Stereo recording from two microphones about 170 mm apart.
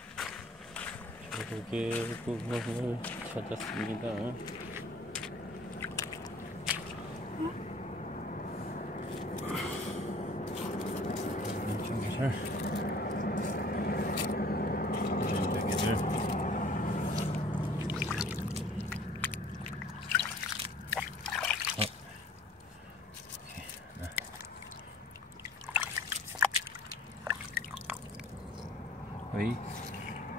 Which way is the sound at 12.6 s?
70° left (ahead or behind).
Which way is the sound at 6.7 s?
5° right (ahead or behind).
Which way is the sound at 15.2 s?
55° left (ahead or behind).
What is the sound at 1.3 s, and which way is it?
Speech, 5° right (ahead or behind).